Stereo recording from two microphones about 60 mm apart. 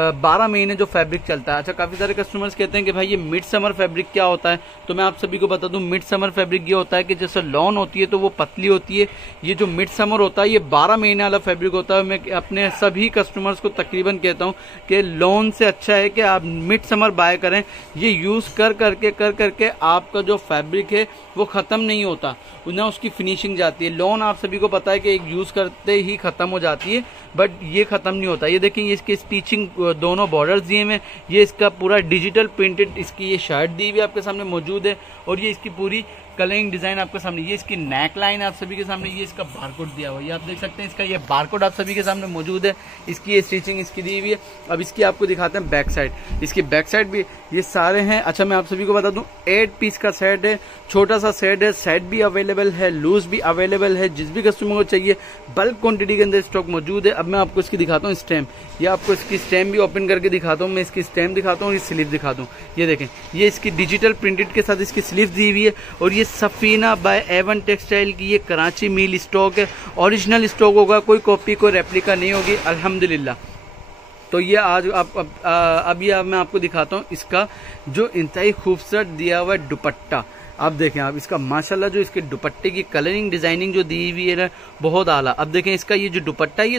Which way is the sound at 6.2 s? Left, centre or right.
Left.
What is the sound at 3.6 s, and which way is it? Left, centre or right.
A man's voice, left.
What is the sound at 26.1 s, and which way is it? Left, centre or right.
A man's voice, left.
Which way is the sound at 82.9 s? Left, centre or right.
Centre.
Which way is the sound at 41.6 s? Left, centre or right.
Right.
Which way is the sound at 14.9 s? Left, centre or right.
Left.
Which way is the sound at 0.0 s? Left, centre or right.
Left.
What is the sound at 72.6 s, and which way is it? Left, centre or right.
Speech, centre.